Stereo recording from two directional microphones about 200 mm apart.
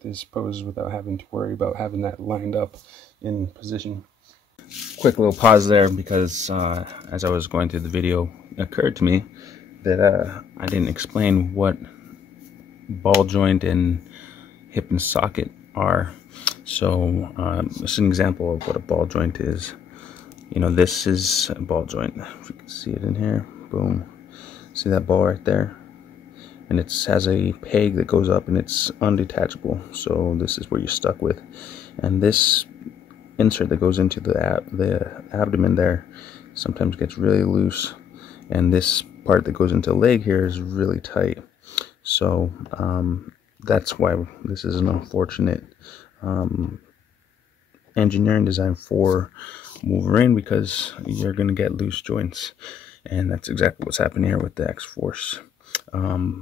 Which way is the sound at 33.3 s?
10° left (ahead or behind).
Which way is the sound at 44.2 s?
Centre (ahead or behind).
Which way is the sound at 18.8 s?
5° left (ahead or behind).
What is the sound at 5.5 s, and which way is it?
Speech, 20° right (ahead or behind).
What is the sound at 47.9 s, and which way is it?
Speech, 5° left (ahead or behind).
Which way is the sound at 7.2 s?
10° right (ahead or behind).